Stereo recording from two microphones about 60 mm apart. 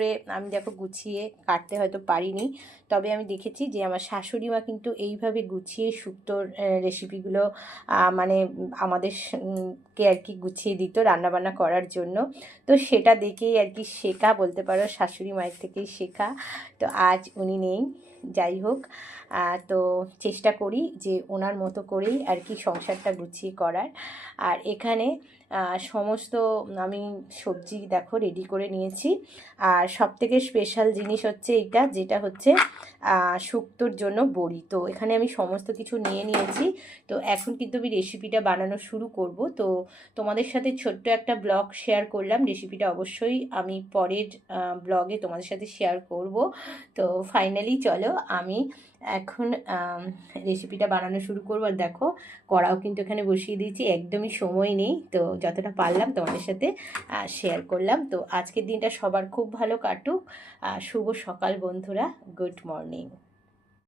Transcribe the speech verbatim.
আমি দেখো গুছিয়ে কাটতে হয়তো পারিনি, তবে আমি দেখেছি যে আমার শাশুড়ি মা কিন্তু এইভাবে গুছিয়ে শুক্তোর রেসিপিগুলো মানে আমাদেরকে আর কি গুছিয়ে দিত রান্নাবান্না করার জন্য। তো সেটা দেখেই আর কি শেখা বলতে পারো, শাশুড়ি মায়ের থেকেই শেখা। তো আজ উনি নেই, যাই হোক তো চেষ্টা করি যে ওনার মতো করেই আর কি সংসারটা গুছিয়ে করার। আর এখানে সমস্ত আমি সবজি দেখো রেডি করে নিয়েছি। আর সবথেকে স্পেশাল জিনিস হচ্ছে এইটা, যেটা হচ্ছে শুক্তোর জন্য বড়ি। তো এখানে আমি সমস্ত কিছু নিয়ে নিয়েছি। তো এখন কিন্তু আমি রেসিপিটা বানানো শুরু করব। তো তোমাদের সাথে ছোট্ট একটা ব্লগ শেয়ার করলাম, রেসিপিটা অবশ্যই আমি পরের ব্লগে তোমাদের সাথে শেয়ার করব। তো ফাইনালি চলো আমি এখন রেসিপিটা বানানো শুরু করবো। আর দেখো কড়াও কিন্তু এখানে বসিয়ে দিয়েছি, একদমই সময় নেই, তো যতটা পারলাম তোমাদের সাথে শেয়ার করলাম। তো আজকের দিনটা সবার খুব ভালো কাটুক। শুভ সকাল বন্ধুরা, গুড মর্নিং।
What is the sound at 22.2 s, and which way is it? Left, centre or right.
Speech, right.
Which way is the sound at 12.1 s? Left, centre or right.
Right.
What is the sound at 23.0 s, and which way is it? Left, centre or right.
A woman's voice, right.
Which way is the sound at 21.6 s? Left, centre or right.
Right.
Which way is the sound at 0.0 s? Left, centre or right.
Centre.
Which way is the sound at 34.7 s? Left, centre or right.
Right.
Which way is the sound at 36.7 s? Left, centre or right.
Right.